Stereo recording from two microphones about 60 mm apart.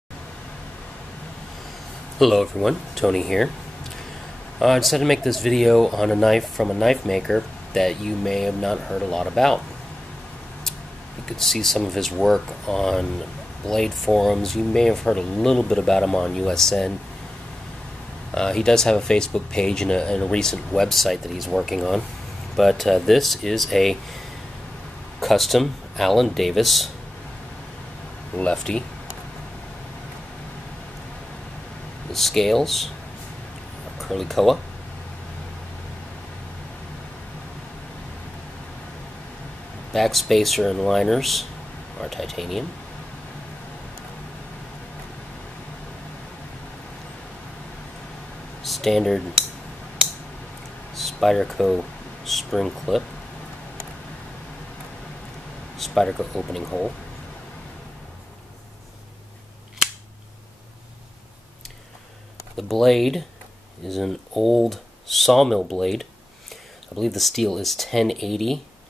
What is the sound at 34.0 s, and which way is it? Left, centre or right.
Speech, centre.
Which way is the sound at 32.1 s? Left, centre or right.
Centre.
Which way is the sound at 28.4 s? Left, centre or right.
Centre.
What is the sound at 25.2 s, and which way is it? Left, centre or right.
Speech, centre.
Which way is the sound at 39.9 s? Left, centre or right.
Centre.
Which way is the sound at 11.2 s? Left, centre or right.
Centre.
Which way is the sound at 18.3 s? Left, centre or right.
Centre.